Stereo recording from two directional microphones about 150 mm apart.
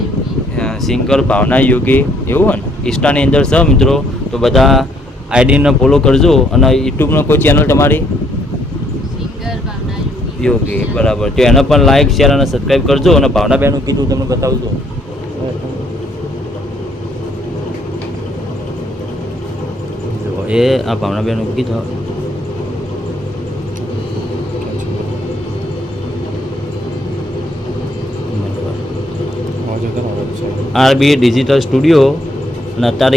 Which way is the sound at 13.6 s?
20° right (ahead or behind).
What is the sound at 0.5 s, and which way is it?
Speech, 5° left (ahead or behind).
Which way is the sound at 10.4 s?
10° left (ahead or behind).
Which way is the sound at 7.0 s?
15° left (ahead or behind).